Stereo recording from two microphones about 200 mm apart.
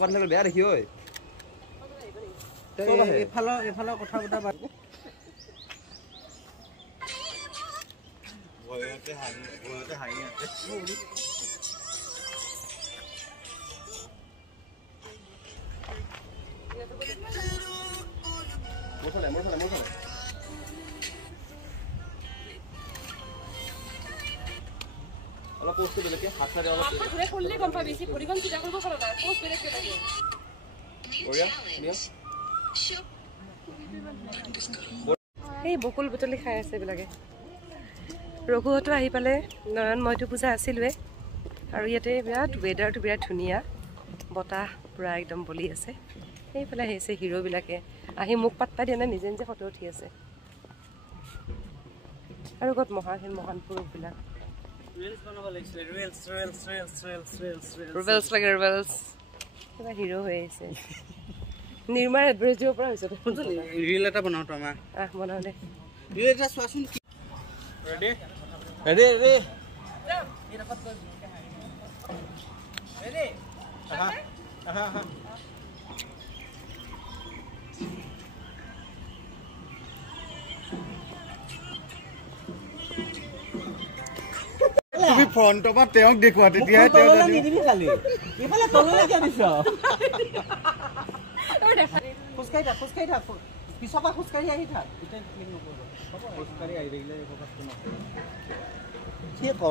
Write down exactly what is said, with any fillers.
partner বেয়া দেখি ঐ এফালে এফালে কথা বতা বাদ ভয়তে হাঁহি ভয়তে হাঁহি আছে মোছালে মোছালে মোছালে অলপ পোস্ট করে দেখে হাত ধরে অলপ ধরে খুললে কম পাবি সি পরিগণ চিন্তা করব করো না পোস্ট করে রেখে লাগে ওয়া নিয়া এই বকুল বুটলি খাই আছে বিলাগে ৰঘুহতো আহি পালে নয়ন মইতো পূজা আছিলৱে আৰু ইয়াতে বিৰাট ওয়েদাৰটো বিৰাট ধুনিয়া বতাহ পুৰা একদম বলি আছে এইফালে আহিছে হিৰো বিলাকে আহি মুখ পাত্তা দিয়া না নিজে নিজে ফটো উঠি আছে আৰু গত মহাহিন মহান পুৰুষ বিলাক ৰিলস বনাব লাগিছিল reels reels reels reels reels reels লাগে ৰিলস কিবা হিৰো হৈ আছে নিৰ্মাৰ এড্ৰেছ দিব পৰা হৈছে ৰিল এটা বনাও তো আমা আহ বনাও দে ৰিল এটা সোৱাচোন ৰেডি ৰেডি ৰেডি যাম এই ৰখত ৰেডি আহা আহা আহা তুমি ফ্ৰন্ট পৰা তেওঁক দেখুৱা তেতিয়া তেওঁ জানি দিবি খালি ইফালে তললে কি দিছ খুসকাই থাক খুসকাই থাক পিছপা খুসকাই আহি থাক এটা ক্লিক নকৰব হ'ব খুসকাই আহি ৰইলে ফোকাস নকৰব ঠিক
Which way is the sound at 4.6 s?
30° right (ahead or behind).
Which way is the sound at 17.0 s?
20° left (ahead or behind).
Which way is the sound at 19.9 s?
20° left (ahead or behind).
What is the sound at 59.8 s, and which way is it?
Speech, 10° right (ahead or behind).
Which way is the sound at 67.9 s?
25° left (ahead or behind).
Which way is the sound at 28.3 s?
25° left (ahead or behind).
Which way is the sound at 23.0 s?
20° left (ahead or behind).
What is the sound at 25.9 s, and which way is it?
Speech, 20° left (ahead or behind).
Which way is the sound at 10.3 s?
20° right (ahead or behind).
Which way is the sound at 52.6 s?
15° right (ahead or behind).